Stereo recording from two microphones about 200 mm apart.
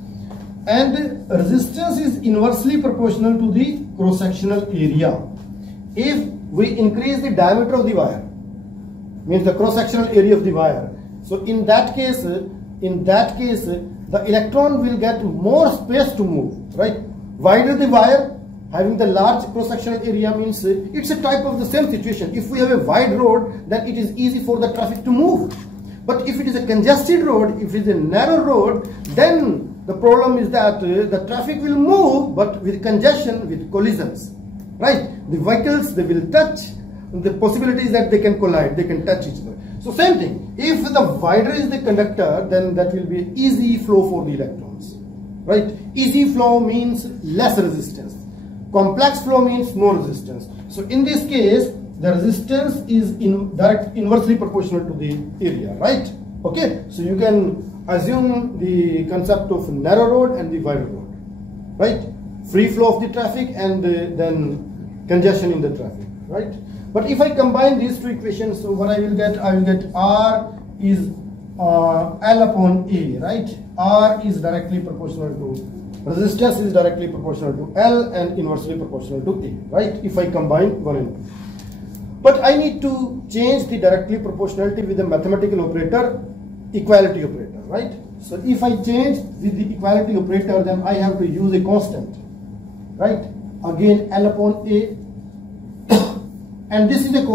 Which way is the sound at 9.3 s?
15° right (ahead or behind).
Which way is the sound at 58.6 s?
15° right (ahead or behind).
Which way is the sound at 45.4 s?
15° right (ahead or behind).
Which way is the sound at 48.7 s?
15° right (ahead or behind).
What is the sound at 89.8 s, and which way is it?
A man's voice, 10° right (ahead or behind).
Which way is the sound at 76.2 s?
20° right (ahead or behind).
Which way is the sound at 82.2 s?
15° right (ahead or behind).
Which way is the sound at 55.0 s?
20° right (ahead or behind).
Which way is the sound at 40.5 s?
10° right (ahead or behind).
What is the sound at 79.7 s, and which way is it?
A man's voice, 15° right (ahead or behind).